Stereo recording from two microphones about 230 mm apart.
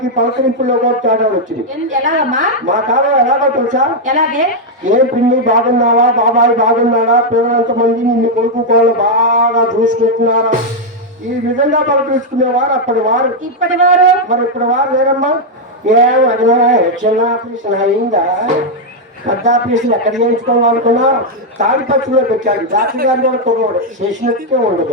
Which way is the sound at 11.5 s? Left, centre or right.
Right.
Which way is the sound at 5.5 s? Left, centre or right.
Right.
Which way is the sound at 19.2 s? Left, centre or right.
Right.